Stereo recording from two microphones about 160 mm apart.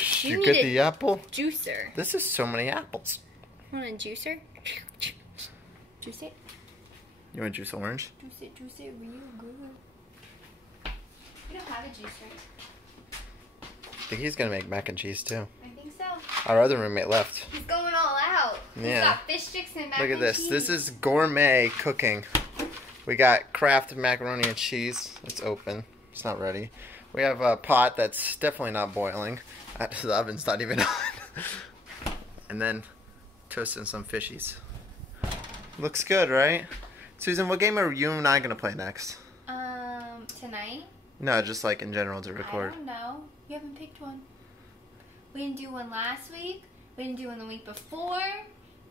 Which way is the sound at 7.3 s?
10° right (ahead or behind).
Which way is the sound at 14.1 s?
10° right (ahead or behind).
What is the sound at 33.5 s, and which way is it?
A woman's voice, 10° right (ahead or behind).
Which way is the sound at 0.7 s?
5° right (ahead or behind).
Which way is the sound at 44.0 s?
15° right (ahead or behind).